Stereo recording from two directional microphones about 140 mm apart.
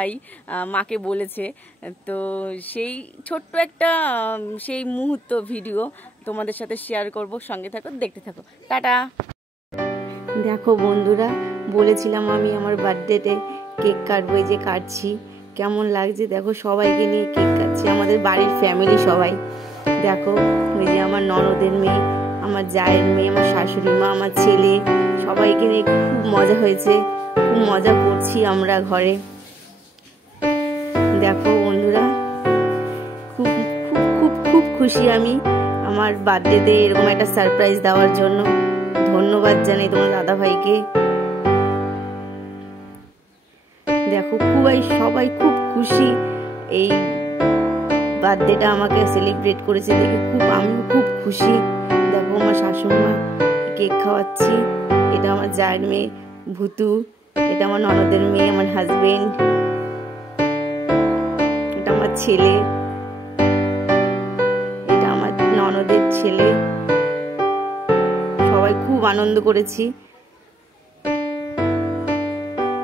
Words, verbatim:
মাকে বলেছে। তো সেই ছোট্ট একটা সেই মুহূর্ত ভিডিও তোমাদের সাথে শেয়ার করব, সঙ্গে থাকো, দেখতে থাকো। টাটা। দেখো বন্ধুরা, বলেছিলাম আমি আমার বার্থডেতে কেক কাটবো, এই যে কাটছি। কেমন লাগছে দেখো, সবাইকে নিয়ে কেক কাটছি, আমাদের বাড়ির ফ্যামিলি সবাই। দেখো ওই যে আমার ননদের মেয়ে, আমার জায়ের মেয়ে, আমার শাশুড়ি মা, আমার ছেলে, সবাইকে নিয়ে খুব মজা হয়েছে, খুব মজা করছি আমরা ঘরে। দেখো বন্ধুরা, খুব খুব খুব খুব খুশি আমি আমার বার্থডেতে এরকম একটা সারপ্রাইজ দেওয়ার জন্য। ধন্যবাদ জানাই তোমার দাদা ভাইকে। দেখো খুবই সবাই খুব খুশি, এই বার্থডেটা আমাকে সেলিব্রেট করেছে দেখে খুব আমি খুব খুশি। দেখো আমার শাশুড়ি মা কেক খাওয়াচ্ছি, এটা আমার জায়ের মেয়ে ভুতু, এটা আমার ননদের মেয়ে, আমার হাজবেন্ড, এটা আমার ছেলে, এটা আমার ননদের ছেলে। সবাই খুব আনন্দ করেছি।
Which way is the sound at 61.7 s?
15° right (ahead or behind).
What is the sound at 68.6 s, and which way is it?
Speech, 20° right (ahead or behind).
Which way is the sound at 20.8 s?
15° right (ahead or behind).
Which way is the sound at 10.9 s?
25° right (ahead or behind).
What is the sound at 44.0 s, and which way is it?
Speech, 20° right (ahead or behind).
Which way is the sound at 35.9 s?
15° right (ahead or behind).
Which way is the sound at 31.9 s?
15° right (ahead or behind).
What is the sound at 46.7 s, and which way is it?
Music, 20° right (ahead or behind).